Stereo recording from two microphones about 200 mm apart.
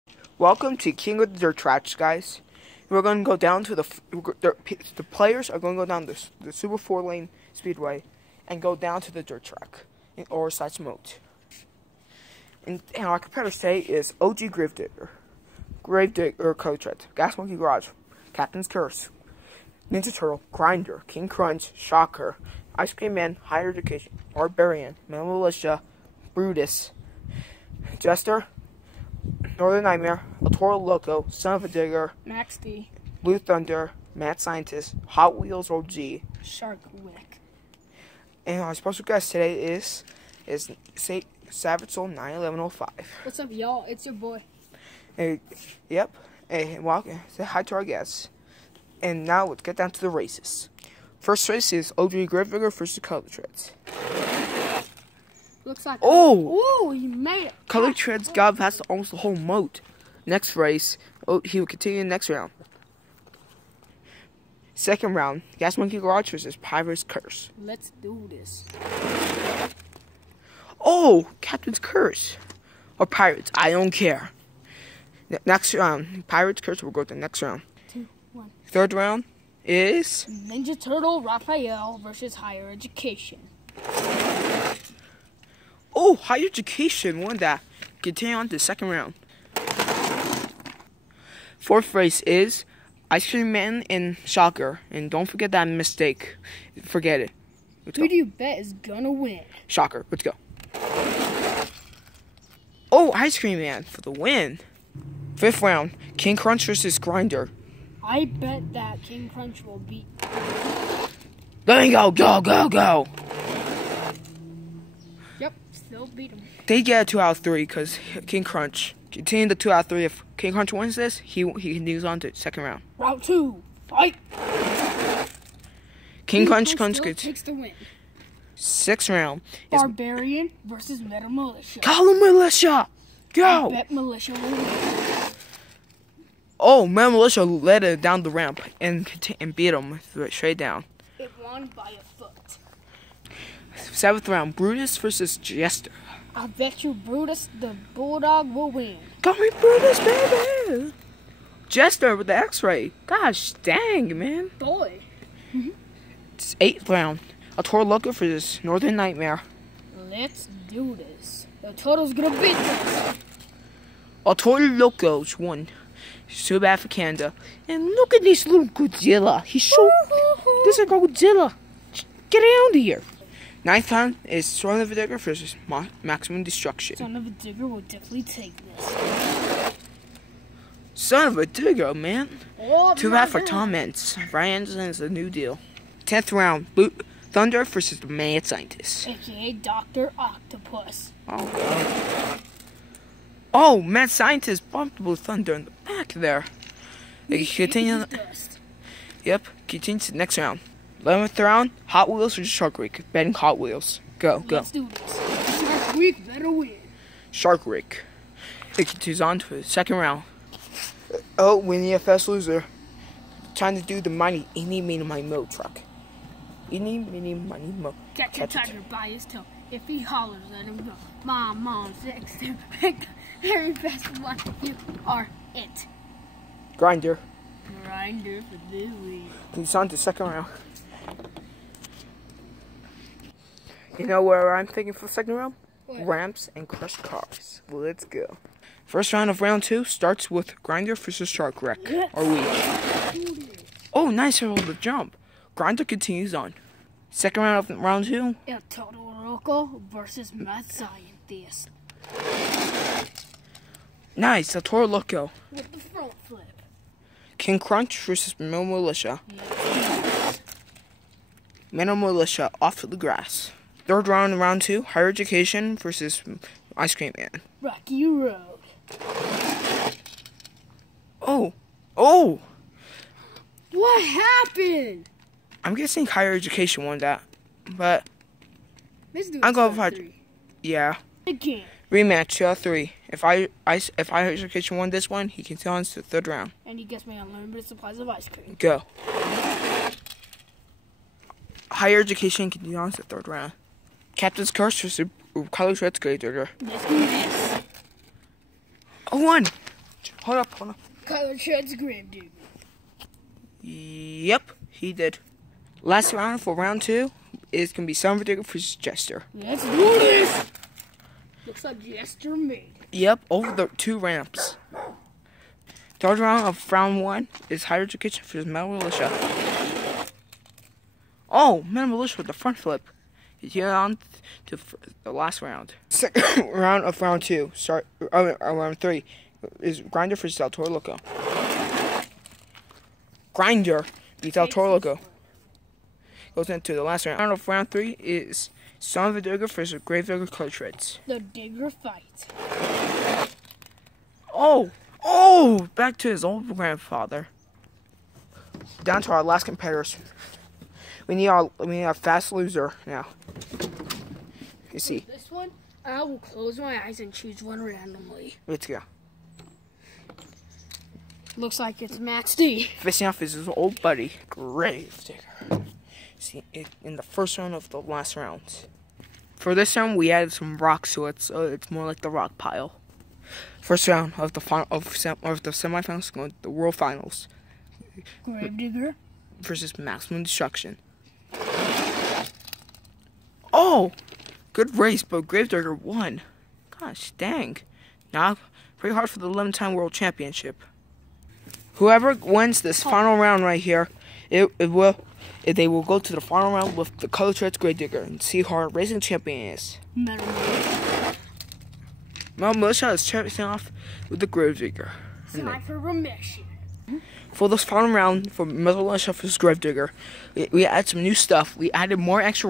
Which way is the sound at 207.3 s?
5° right (ahead or behind).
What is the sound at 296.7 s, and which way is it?
Speech, 20° right (ahead or behind).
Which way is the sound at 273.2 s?
55° right (ahead or behind).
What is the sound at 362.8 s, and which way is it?
Speech, centre (ahead or behind).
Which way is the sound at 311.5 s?
65° right (ahead or behind).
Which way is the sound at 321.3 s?
Centre (ahead or behind).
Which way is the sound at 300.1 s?
5° right (ahead or behind).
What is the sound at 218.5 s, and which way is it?
A woman's voice, 15° right (ahead or behind).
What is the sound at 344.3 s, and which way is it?
Speech, centre (ahead or behind).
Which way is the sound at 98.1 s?
40° right (ahead or behind).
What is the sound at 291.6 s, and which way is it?
Speech, 5° left (ahead or behind).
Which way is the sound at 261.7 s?
Centre (ahead or behind).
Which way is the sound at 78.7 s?
Centre (ahead or behind).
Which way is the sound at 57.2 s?
25° right (ahead or behind).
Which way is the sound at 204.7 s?
30° right (ahead or behind).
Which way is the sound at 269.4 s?
10° right (ahead or behind).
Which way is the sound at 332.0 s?
Centre (ahead or behind).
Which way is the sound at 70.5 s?
5° right (ahead or behind).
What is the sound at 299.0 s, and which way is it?
Speech, centre (ahead or behind).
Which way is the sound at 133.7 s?
35° right (ahead or behind).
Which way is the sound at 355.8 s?
55° left (ahead or behind).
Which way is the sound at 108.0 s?
35° right (ahead or behind).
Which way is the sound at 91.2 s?
Centre (ahead or behind).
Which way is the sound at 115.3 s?
60° right (ahead or behind).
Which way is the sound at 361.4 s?
20° left (ahead or behind).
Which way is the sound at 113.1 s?
20° right (ahead or behind).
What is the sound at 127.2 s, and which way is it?
A woman's voice, 55° right (ahead or behind).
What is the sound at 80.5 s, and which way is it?
Speech, 25° right (ahead or behind).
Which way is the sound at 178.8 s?
15° right (ahead or behind).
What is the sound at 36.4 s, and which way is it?
Speech, 35° right (ahead or behind).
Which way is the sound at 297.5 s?
10° right (ahead or behind).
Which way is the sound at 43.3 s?
25° right (ahead or behind).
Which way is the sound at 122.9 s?
30° right (ahead or behind).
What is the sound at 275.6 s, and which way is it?
Speech, centre (ahead or behind).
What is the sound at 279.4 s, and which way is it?
Speech, centre (ahead or behind).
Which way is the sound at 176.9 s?
30° right (ahead or behind).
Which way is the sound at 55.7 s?
20° right (ahead or behind).